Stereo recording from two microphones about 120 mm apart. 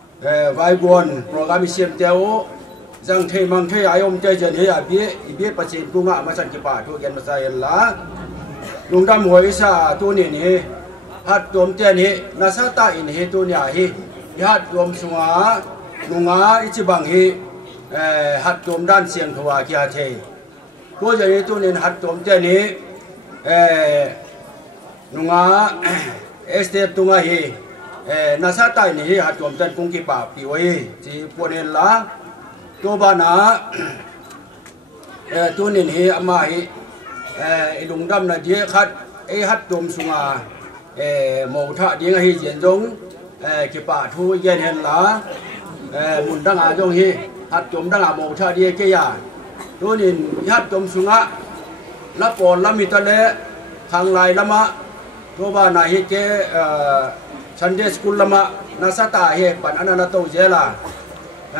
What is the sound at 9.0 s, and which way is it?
A man's voice, 30° left (ahead or behind).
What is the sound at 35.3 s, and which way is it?
A man's voice, 30° left (ahead or behind).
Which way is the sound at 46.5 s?
30° left (ahead or behind).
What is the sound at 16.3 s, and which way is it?
A man's voice, 30° left (ahead or behind).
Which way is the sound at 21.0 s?
30° left (ahead or behind).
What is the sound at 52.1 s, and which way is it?
A man's voice, 30° left (ahead or behind).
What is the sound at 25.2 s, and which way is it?
A man's voice, 30° left (ahead or behind).